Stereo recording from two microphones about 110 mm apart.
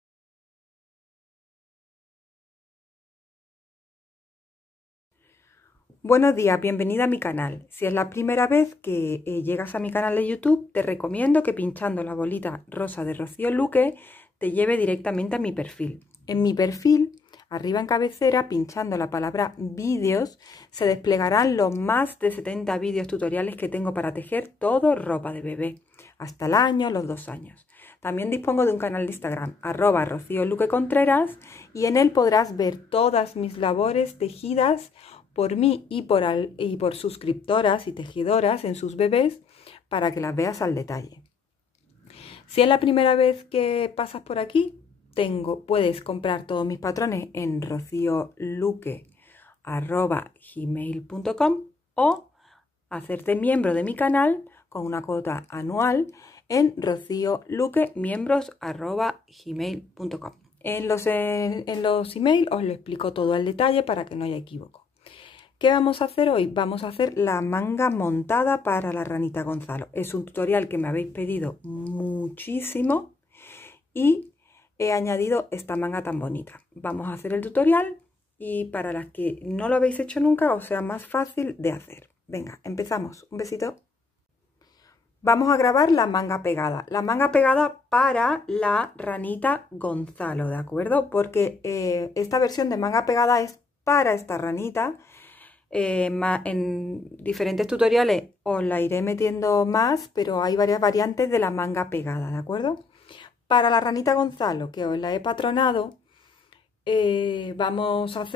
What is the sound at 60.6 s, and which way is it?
Speech, 20° left (ahead or behind).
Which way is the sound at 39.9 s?
45° left (ahead or behind).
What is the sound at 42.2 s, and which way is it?
Speech, 60° left (ahead or behind).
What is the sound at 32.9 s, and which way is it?
A woman's voice, 65° left (ahead or behind).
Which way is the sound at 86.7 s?
30° left (ahead or behind).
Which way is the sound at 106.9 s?
45° left (ahead or behind).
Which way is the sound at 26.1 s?
30° left (ahead or behind).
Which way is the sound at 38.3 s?
65° left (ahead or behind).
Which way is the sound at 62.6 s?
60° left (ahead or behind).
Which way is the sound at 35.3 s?
80° left.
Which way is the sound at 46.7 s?
30° left (ahead or behind).